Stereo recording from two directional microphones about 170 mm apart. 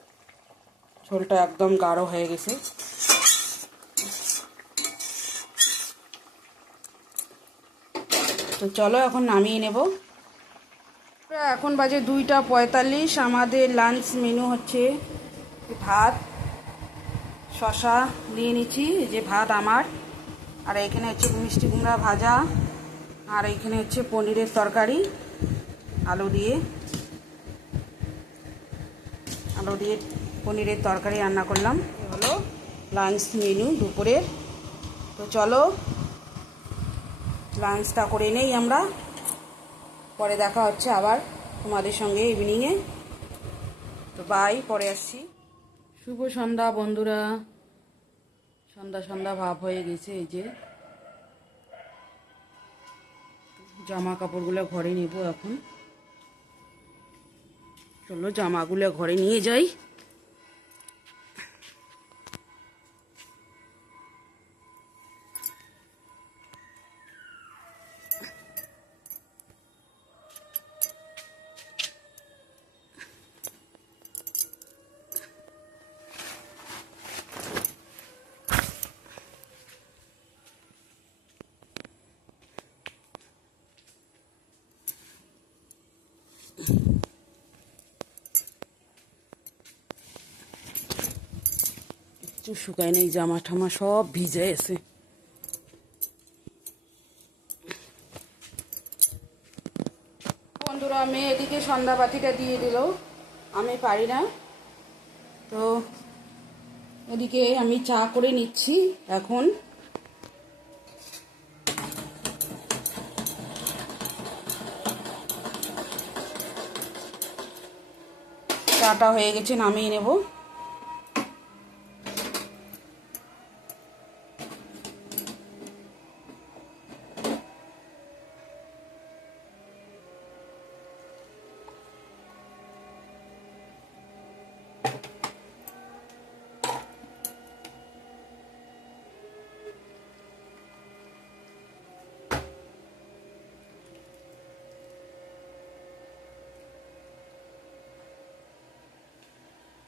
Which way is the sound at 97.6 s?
5° left (ahead or behind).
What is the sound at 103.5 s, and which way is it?
Speech, 5° right (ahead or behind).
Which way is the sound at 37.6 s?
15° right (ahead or behind).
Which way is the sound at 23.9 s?
5° right (ahead or behind).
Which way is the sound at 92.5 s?
Centre (ahead or behind).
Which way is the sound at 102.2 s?
5° right (ahead or behind).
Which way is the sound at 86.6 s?
30° left (ahead or behind).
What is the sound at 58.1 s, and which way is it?
Speech, 10° right (ahead or behind).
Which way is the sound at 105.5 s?
20° right (ahead or behind).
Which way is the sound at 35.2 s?
5° right (ahead or behind).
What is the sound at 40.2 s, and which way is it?
Speech, 15° right (ahead or behind).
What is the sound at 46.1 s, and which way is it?
Speech, 10° right (ahead or behind).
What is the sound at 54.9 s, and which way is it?
Speech, 25° right (ahead or behind).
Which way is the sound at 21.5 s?
5° right (ahead or behind).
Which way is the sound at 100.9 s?
5° right (ahead or behind).